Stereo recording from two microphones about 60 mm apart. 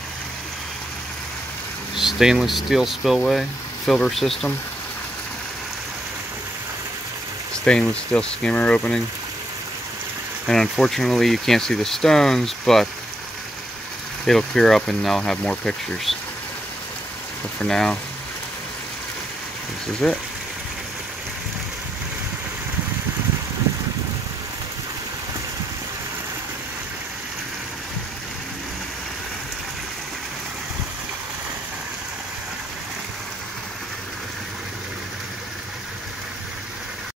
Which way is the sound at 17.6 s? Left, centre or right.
Centre.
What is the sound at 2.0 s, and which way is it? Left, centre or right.
Speech, centre.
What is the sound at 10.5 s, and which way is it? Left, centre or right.
Speech, centre.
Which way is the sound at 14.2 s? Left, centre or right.
Centre.